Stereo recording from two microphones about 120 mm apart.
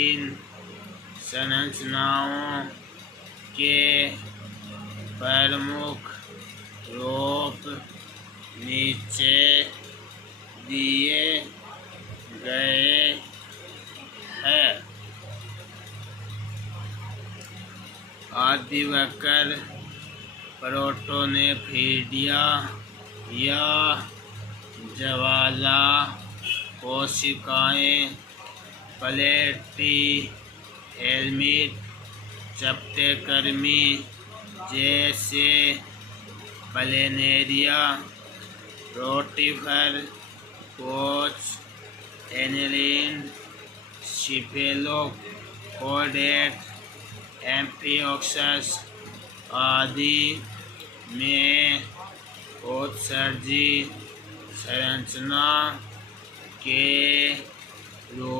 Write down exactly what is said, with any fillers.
इन संरचनाओं के प्रमुख रूप नीचे दिए गए हैं। आदिवक्र प्रोटोनेफ्रिडिया या ज्वाला कोशिकाएं प्लेटीहेल्मिंथ चपटेकर्मी जैसे प्लेनेरिया रोटिफर कोच एनेलिड सिफेलोपोडेट एम्फिओक्सस आदि में उत्सर्जी संरचना के रूप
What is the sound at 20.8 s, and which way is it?
Mantra, 15° right (ahead or behind).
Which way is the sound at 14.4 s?
15° right (ahead or behind).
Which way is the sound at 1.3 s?
10° right (ahead or behind).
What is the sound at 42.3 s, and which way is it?
Speech, 10° right (ahead or behind).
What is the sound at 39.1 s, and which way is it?
Speech, 15° right (ahead or behind).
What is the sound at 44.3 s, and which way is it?
Speech, 10° right (ahead or behind).